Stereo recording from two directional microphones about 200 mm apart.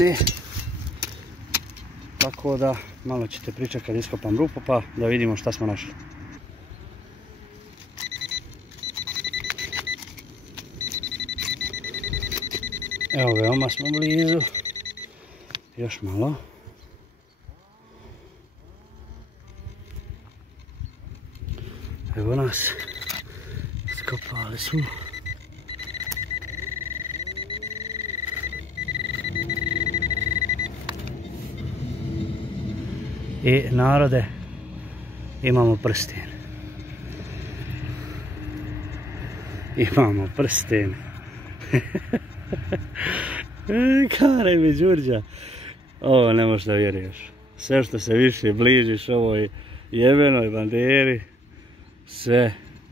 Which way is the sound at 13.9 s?
Centre (ahead or behind).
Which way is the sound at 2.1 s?
15° right (ahead or behind).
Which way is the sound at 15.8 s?
Centre (ahead or behind).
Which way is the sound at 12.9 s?
10° right (ahead or behind).